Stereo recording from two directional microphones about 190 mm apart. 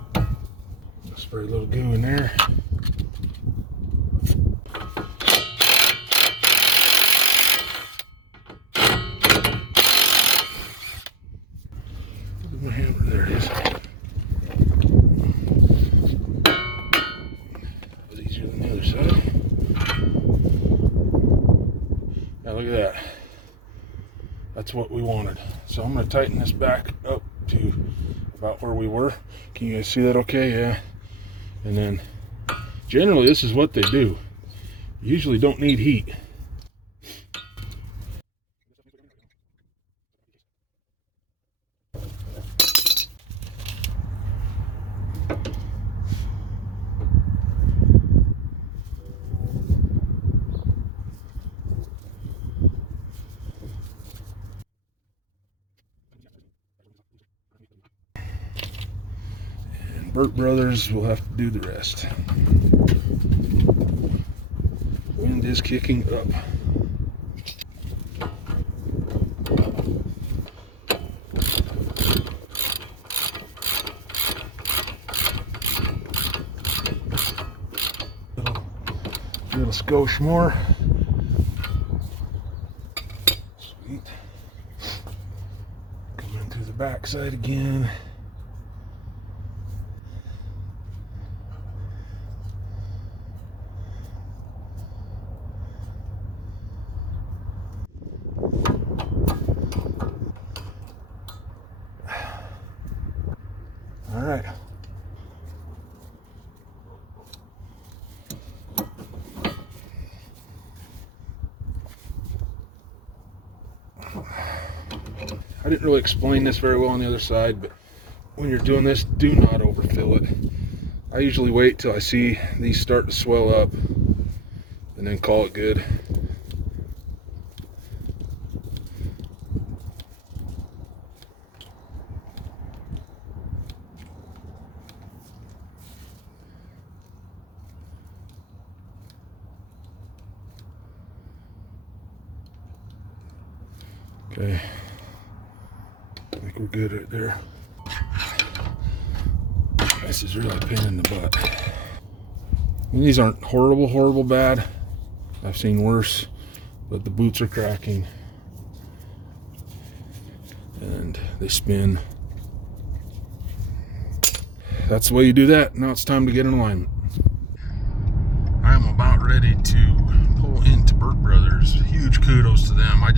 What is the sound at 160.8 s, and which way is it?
Speech, 45° right (ahead or behind).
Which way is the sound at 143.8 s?
50° right (ahead or behind).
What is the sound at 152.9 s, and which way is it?
Speech, 45° right (ahead or behind).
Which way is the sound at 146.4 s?
55° right (ahead or behind).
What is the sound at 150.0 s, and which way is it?
Speech, 50° right (ahead or behind).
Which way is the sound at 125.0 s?
50° right (ahead or behind).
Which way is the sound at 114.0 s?
40° right (ahead or behind).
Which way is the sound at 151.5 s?
45° right (ahead or behind).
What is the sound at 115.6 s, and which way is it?
Speech, 45° right (ahead or behind).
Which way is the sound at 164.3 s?
50° right (ahead or behind).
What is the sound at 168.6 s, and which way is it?
Vehicle, 20° right (ahead or behind).